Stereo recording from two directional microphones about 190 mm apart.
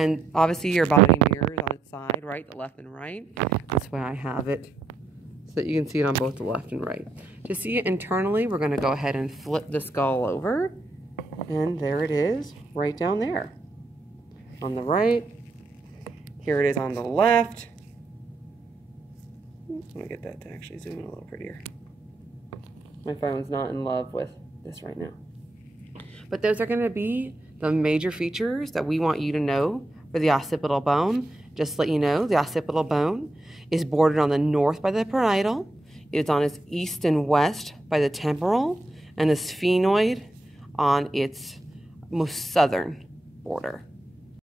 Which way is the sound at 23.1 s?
20° left (ahead or behind).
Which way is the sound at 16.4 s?
15° left (ahead or behind).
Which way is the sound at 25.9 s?
Centre (ahead or behind).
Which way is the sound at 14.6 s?
25° left (ahead or behind).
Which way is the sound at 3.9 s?
5° right (ahead or behind).